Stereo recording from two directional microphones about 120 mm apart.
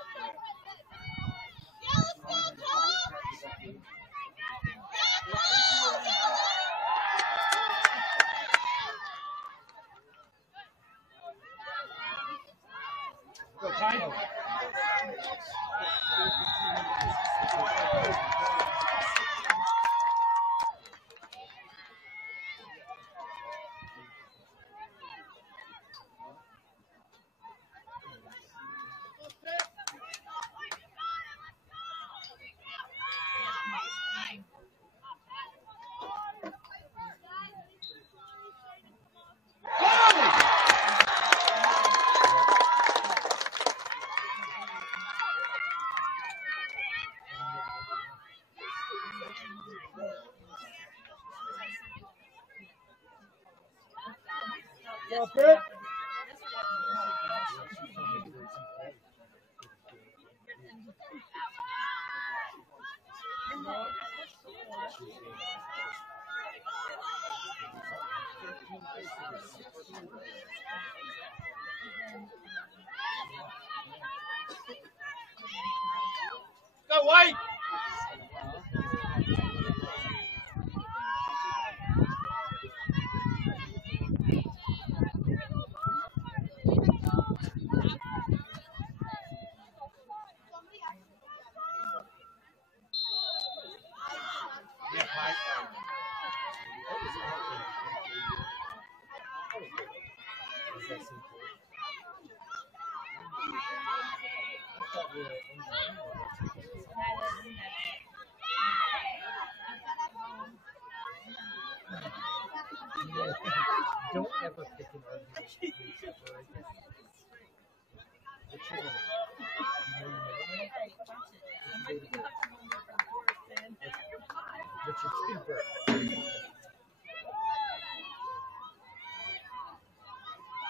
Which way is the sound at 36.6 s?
35° right (ahead or behind).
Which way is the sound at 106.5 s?
Centre (ahead or behind).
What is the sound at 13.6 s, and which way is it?
Chatter, 30° right (ahead or behind).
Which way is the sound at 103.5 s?
Centre (ahead or behind).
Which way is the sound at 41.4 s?
25° right (ahead or behind).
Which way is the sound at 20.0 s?
30° right (ahead or behind).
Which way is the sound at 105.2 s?
Centre (ahead or behind).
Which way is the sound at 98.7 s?
Centre (ahead or behind).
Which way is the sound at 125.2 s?
30° left (ahead or behind).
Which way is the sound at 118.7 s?
30° left (ahead or behind).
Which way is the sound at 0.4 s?
40° left (ahead or behind).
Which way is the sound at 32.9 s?
30° left (ahead or behind).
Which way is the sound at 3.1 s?
Centre (ahead or behind).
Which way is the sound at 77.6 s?
Centre (ahead or behind).